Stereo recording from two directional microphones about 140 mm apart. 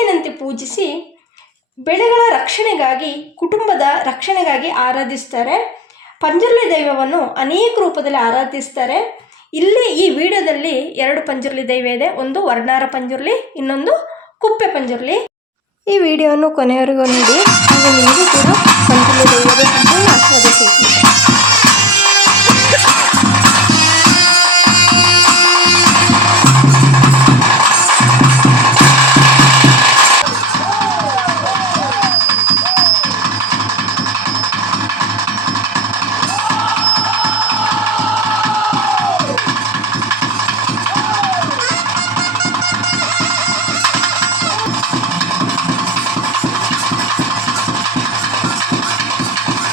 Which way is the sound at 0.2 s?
25° left (ahead or behind).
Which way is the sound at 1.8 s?
25° left (ahead or behind).